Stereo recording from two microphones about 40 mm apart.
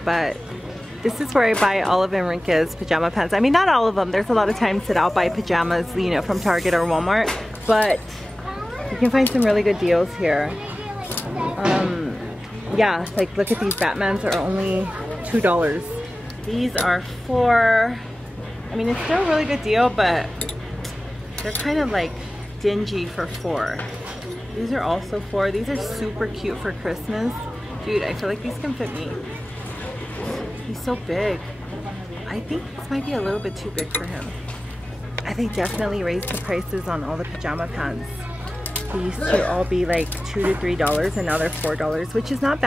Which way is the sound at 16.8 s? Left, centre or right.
Centre.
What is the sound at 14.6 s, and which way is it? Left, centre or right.
Speech, right.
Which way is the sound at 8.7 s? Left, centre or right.
Centre.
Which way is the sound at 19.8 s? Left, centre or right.
Centre.